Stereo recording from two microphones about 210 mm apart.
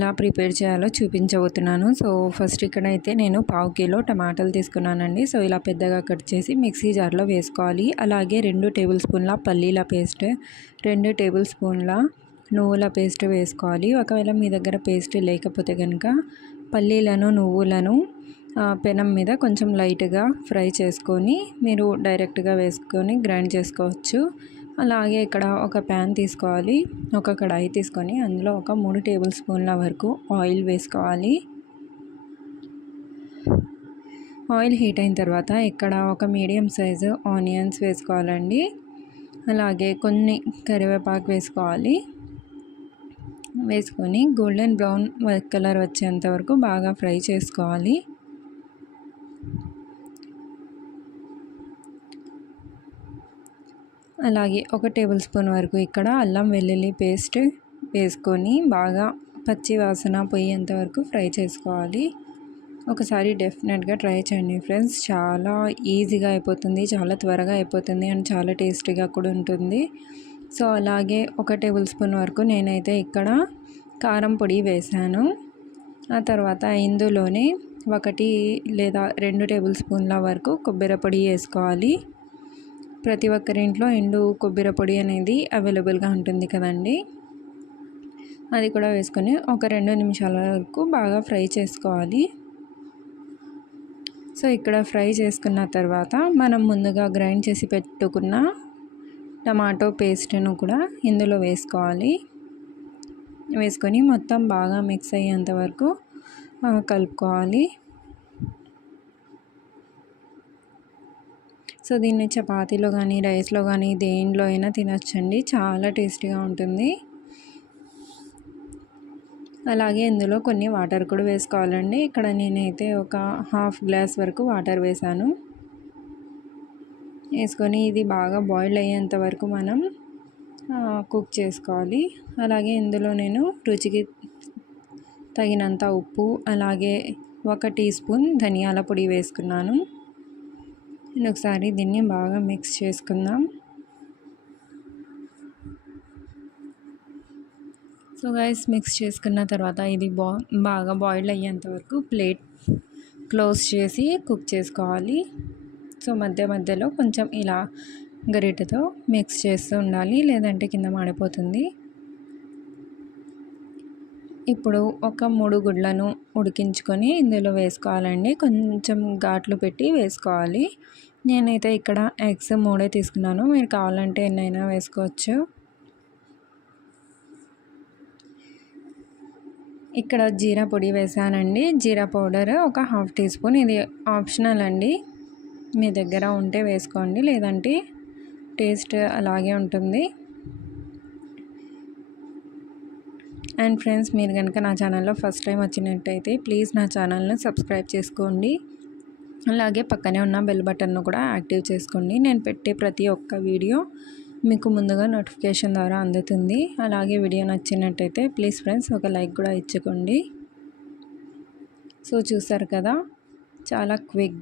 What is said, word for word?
ఎలా ప్రిపేర్ చేయాలో చూపించబోతున్నాను. సో ఫస్ట్ ఇక్కడైతే నేను పావు కిలో టమాటాలు తీసుకున్నానండి. సో ఇలా పెద్దగా కట్ చేసి మిక్సీ జార్లో వేసుకోవాలి. అలాగే రెండు టేబుల్ స్పూన్ల పల్లీల పేస్ట్, రెండు టేబుల్ స్పూన్ల నువ్వుల పేస్ట్ వేసుకోవాలి. ఒకవేళ మీ దగ్గర పేస్ట్ లేకపోతే కనుక పల్లీలను నువ్వులను పెనం మీద కొంచెం లైట్గా ఫ్రై చేసుకొని మీరు డైరెక్ట్గా వేసుకొని గ్రైండ్ చేసుకోవచ్చు. అలాగే ఇక్కడ ఒక ప్యాన్ తీసుకోవాలి, ఒక కడాయి తీసుకొని అందులో ఒక మూడు టేబుల్ స్పూన్ల వరకు ఆయిల్ వేసుకోవాలి. ఆయిల్ హీట్ అయిన తర్వాత ఇక్కడ ఒక మీడియం సైజు ఆనియన్స్ వేసుకోవాలండి. అలాగే కొన్ని కరివేపాకు వేసుకోవాలి. వేసుకొని గోల్డెన్ బ్రౌన్ కలర్ వచ్చేంత వరకు బాగా ఫ్రై చేసుకోవాలి. అలాగే ఒక టేబుల్ స్పూన్ వరకు ఇక్కడ అల్లం వెల్లుల్లి పేస్ట్ వేసుకొని బాగా పచ్చి వాసన పోయేంత వరకు ఫ్రై చేసుకోవాలి. ఒకసారి డెఫినెట్గా ట్రై చేయండి ఫ్రెండ్స్, చాలా ఈజీగా అయిపోతుంది, చాలా త్వరగా అయిపోతుంది అండ్ చాలా టేస్టీగా కూడా ఉంటుంది. సో అలాగే ఒక టేబుల్ స్పూన్ వరకు నేనైతే ఇక్కడ కారం పొడి వేసాను. ఆ తర్వాత ఇందులోనే ఒకటి లేదా రెండు టేబుల్ స్పూన్ల వరకు కొబ్బరి పొడి వేసుకోవాలి. ప్రతి ఒక్కరింట్లో ఎండు కొబ్బరి పొడి అనేది అవైలబుల్గా ఉంటుంది కదండి, అది కూడా వేసుకొని ఒక రెండు నిమిషాల వరకు బాగా ఫ్రై చేసుకోవాలి. సో ఇక్కడ ఫ్రై చేసుకున్న తర్వాత మనం ముందుగా గ్రైండ్ చేసి పెట్టుకున్న టమాటో పేస్ట్ను కూడా ఇందులో వేసుకోవాలి. వేసుకొని మొత్తం బాగా మిక్స్ అయ్యేంత వరకు కలుపుకోవాలి. సో దీన్ని చపాతీలో కానీ రైస్లో కానీ దేనిలో అయినా తినచ్చండి, చాలా టేస్టీగా ఉంటుంది. అలాగే ఇందులో కొన్ని వాటర్ కూడా వేసుకోవాలండి. ఇక్కడ నేనైతే ఒక హాఫ్ గ్లాస్ వరకు వాటర్ వేసాను. వేసుకొని ఇది బాగా బాయిల్ అయ్యేంత వరకు మనం కుక్ చేసుకోవాలి. అలాగే ఇందులో నేను రుచికి తగినంత ఉప్పు, అలాగే ఒక టీ స్పూన్ ధనియాల పొడి వేసుకున్నాను. ఒకసారి దీన్ని బాగా మిక్స్ చేసుకుందాం. సో గైస్ మిక్స్ చేసుకున్న తర్వాత ఇది బా బాగా బాయిల్ అయ్యేంత వరకు ప్లేట్ క్లోజ్ చేసి కుక్ చేసుకోవాలి. సో మధ్య మధ్యలో కొంచెం ఇలా గరిటెతో మిక్స్ చేస్తూ ఉండాలి, లేదంటే కింద మాడిపోతుంది. ఇప్పుడు ఒక మూడు గుడ్లను ఉడికించుకొని ఇందులో వేసుకోవాలండి. కొంచెం ఘాట్లు పెట్టి వేసుకోవాలి. నేనైతే ఇక్కడ ఎగ్స్ మూడే తీసుకున్నాను, మీరు కావాలంటే ఎన్నైనా వేసుకోవచ్చు. ఇక్కడ జీరా పొడి వేసానండి, జీరా పౌడర్ ఒక హాఫ్ టీ స్పూన్, ఇది ఆప్షనల్ అండి, మీ దగ్గర ఉంటే వేసుకోండి, లేదంటే టేస్ట్ అలాగే ఉంటుంది. అండ్ ఫ్రెండ్స్, మీరు కనుక నా ఛానల్లో ఫస్ట్ టైం వచ్చినట్టయితే ప్లీజ్ నా ఛానల్ని సబ్స్క్రైబ్ చేసుకోండి. అలాగే పక్కనే ఉన్న బెల్ బటన్ను కూడా యాక్టివ్ చేసుకోండి. నేను పెట్టే ప్రతి ఒక్క వీడియో మీకు ముందుగా నోటిఫికేషన్ ద్వారా అందుతుంది. అలాగే వీడియో నచ్చినట్టయితే ప్లీజ్ ఫ్రెండ్స్ ఒక లైక్ కూడా ఇచ్చుకోండి. సో చూసారు కదా, చాలా క్విక్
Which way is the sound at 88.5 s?
45° left (ahead or behind).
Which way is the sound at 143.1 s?
40° left (ahead or behind).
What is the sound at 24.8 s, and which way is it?
A woman's voice, 45° left (ahead or behind).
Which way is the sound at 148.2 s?
45° left (ahead or behind).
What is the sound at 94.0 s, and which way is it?
A woman's voice, 50° left (ahead or behind).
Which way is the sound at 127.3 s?
40° left (ahead or behind).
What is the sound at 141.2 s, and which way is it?
A woman's voice, 40° left (ahead or behind).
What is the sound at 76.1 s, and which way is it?
A woman's voice, 45° left (ahead or behind).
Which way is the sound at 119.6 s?
40° left (ahead or behind).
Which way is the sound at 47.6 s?
50° left (ahead or behind).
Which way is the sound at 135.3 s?
40° left (ahead or behind).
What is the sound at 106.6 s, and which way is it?
A woman's voice, 45° left (ahead or behind).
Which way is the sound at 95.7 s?
45° left (ahead or behind).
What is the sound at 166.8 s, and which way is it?
A woman's voice, 45° left (ahead or behind).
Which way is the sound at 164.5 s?
45° left (ahead or behind).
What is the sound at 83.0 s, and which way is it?
A woman's voice, 45° left (ahead or behind).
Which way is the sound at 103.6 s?
45° left (ahead or behind).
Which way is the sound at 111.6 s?
40° left (ahead or behind).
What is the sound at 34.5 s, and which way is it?
A woman's voice, 50° left (ahead or behind).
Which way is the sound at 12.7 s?
45° left (ahead or behind).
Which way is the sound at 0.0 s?
45° left (ahead or behind).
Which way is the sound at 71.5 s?
45° left (ahead or behind).